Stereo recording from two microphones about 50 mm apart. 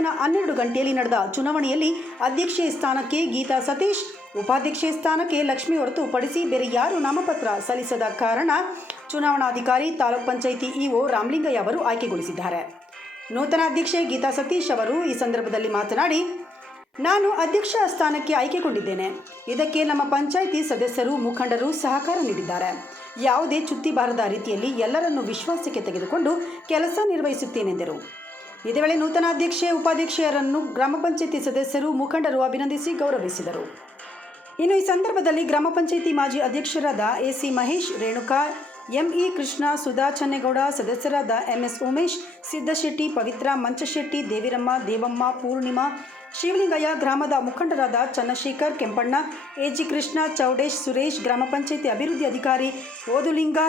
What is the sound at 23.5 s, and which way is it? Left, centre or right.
Speech, right.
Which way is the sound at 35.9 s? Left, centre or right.
Left.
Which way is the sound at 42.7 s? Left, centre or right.
Left.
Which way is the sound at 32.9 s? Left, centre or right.
Right.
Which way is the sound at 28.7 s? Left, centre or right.
Centre.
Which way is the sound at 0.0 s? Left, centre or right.
Right.